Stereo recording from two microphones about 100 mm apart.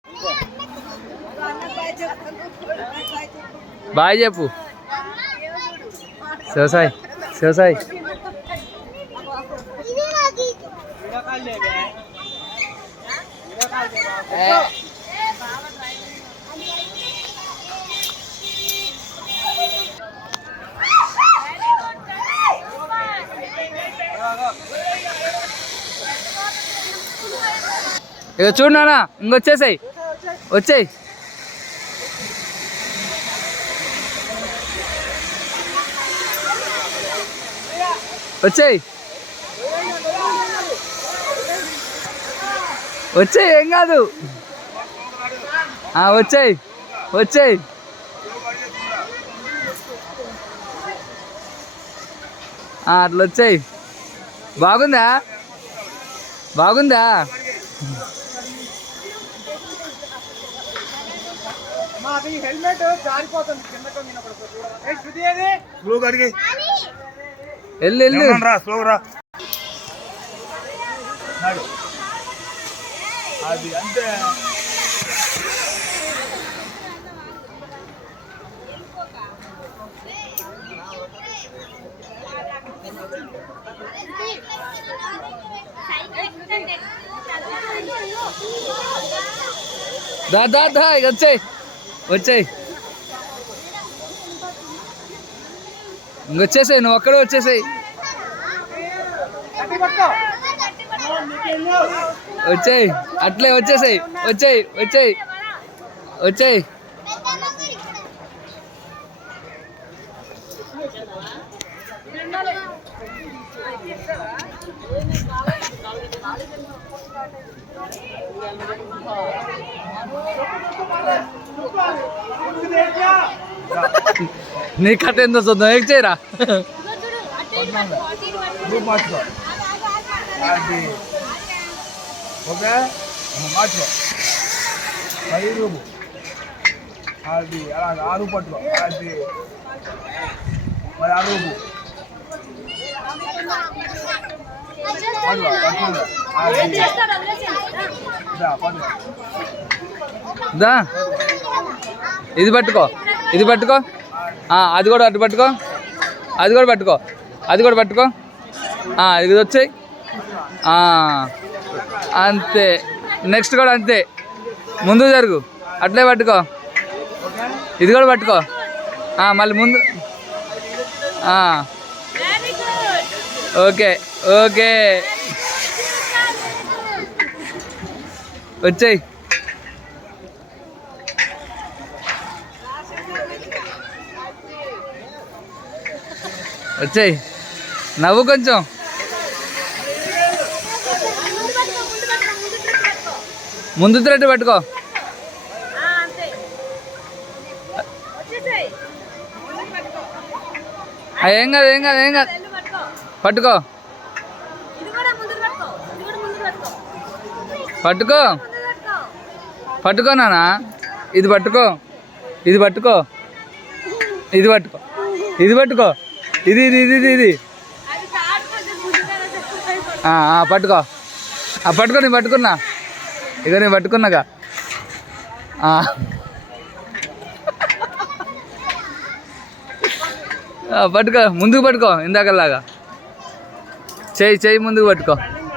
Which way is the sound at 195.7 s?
15° right (ahead or behind).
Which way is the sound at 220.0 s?
25° right (ahead or behind).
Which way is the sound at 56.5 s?
35° left (ahead or behind).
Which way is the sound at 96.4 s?
75° left (ahead or behind).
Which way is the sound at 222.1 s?
35° right (ahead or behind).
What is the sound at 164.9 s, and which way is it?
A man's voice, centre (ahead or behind).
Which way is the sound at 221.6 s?
15° right (ahead or behind).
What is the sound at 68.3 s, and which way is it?
Speech, 10° left (ahead or behind).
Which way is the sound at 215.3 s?
35° right (ahead or behind).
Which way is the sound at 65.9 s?
40° right (ahead or behind).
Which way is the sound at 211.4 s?
30° right (ahead or behind).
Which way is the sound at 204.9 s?
25° right (ahead or behind).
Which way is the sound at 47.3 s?
35° left (ahead or behind).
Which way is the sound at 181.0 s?
25° left (ahead or behind).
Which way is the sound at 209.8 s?
10° right (ahead or behind).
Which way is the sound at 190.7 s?
15° right (ahead or behind).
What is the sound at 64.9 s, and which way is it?
Speech, 20° right (ahead or behind).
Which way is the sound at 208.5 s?
25° right (ahead or behind).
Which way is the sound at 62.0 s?
35° right (ahead or behind).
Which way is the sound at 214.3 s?
20° right (ahead or behind).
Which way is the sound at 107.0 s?
40° right (ahead or behind).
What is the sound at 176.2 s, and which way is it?
Children playing, 20° right (ahead or behind).